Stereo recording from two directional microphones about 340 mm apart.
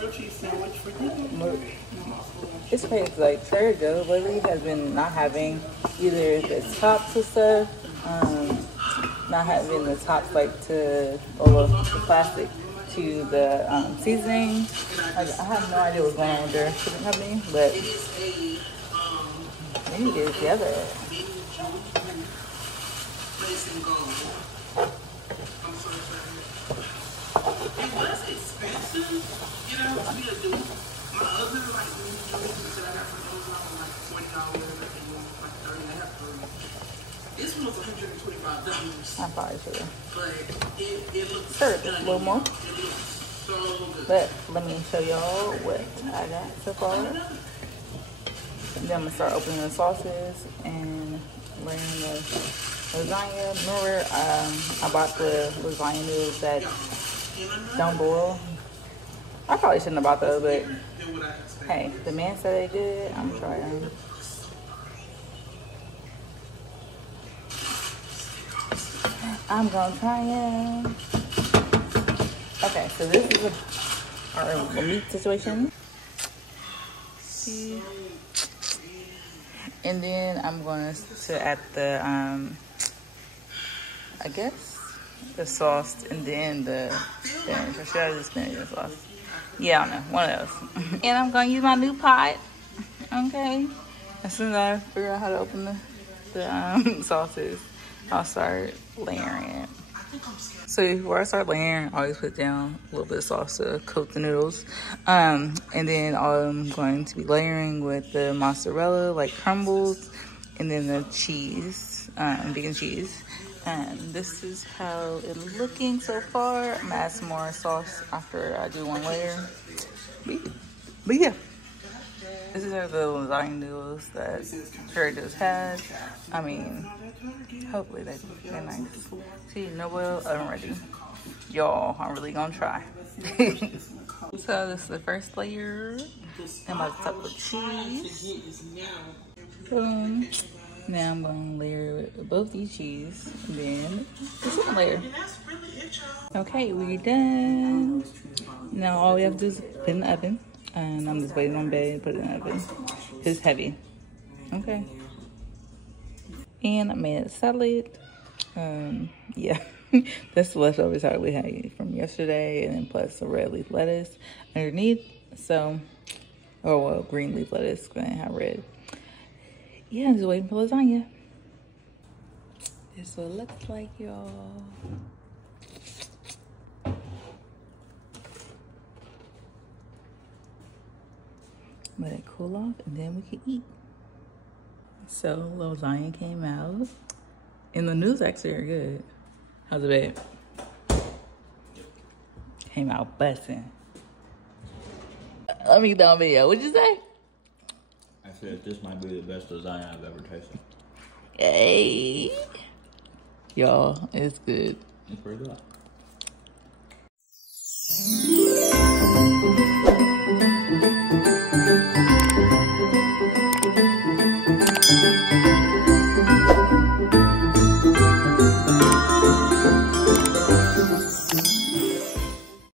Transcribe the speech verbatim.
Cheese sandwich for dinner. It's crazy, like Trader Joe's lately has been not having either the tops of stuff, um, not having the tops like to, or the plastic to the um, seasoning. Like, I have no idea what's going on with their shipping company, but they need to get it together. It was expensive, you know, to be a dude. My other, like, new juices that I got from Amazon were like twenty dollars, and one was like thirty dollars. I have three. This one was one hundred twenty-five dollars. I'm probably sure. But it, it looks sure, just a little more. It looks so good. But let me show y'all what I got so far. And then I'm going to start opening the sauces and layering the lasagna. Remember, um, I bought the lasagna noodles that don't boil. I probably shouldn't have bought those, but hey, the man said they did. I'm trying. I'm gonna try them. Okay, so this is a, our meat situation. See? And then I'm going to add the, um, I guess, the sauce and then the spinach. Or should I just spinach and sauce? Yeah, I don't know. One of those. And I'm going to use my new pot. Okay. As soon as I figure out how to open the, the um, sauces, I'll start layering it. So before I start layering, I always put down a little bit of sauce to coat the noodles. Um, and then I'm going to be layering with the mozzarella, like crumbles, and then the cheese, um, vegan cheese. And this is how it's looking so far. I'm gonna add some more sauce after I do one layer. But yeah, this is the lasagna noodles that Trader Joe's had. I mean, hopefully they, they're nice. See, no boil, I'm ready. Y'all, I'm really gonna try. So this is the first layer. I'm about to top with cheese. Boom. Now I'm gonna layer with both these cheese, and then the second layer. Okay, we're done. Now all we have to do is put it in the oven, and I'm just waiting on Betty to put it in the oven. It's heavy. Okay. And I made a salad. Um, yeah, that's the leftover salad we had from yesterday, and then plus the red leaf lettuce underneath. So, or well, green leaf lettuce, because I didn't have red. Yeah, I'm just waiting for lasagna. This is what it looks like, y'all. Let it cool off, and then we can eat. So, lasagna came out. And the noodles actually are good. How's it, babe? Came out busting. Let me get on video. What'd you say? I said this might be the best lasagna I've ever tasted. Hey. Y'all, it's good. It's pretty good.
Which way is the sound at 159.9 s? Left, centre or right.
Centre.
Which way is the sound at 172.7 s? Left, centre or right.
Centre.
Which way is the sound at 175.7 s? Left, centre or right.
Centre.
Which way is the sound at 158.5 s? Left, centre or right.
Right.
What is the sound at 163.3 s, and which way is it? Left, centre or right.
Speech, right.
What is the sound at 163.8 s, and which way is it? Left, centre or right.
Speech, centre.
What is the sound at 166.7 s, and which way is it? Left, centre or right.
Speech, right.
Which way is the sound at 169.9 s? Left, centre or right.
Centre.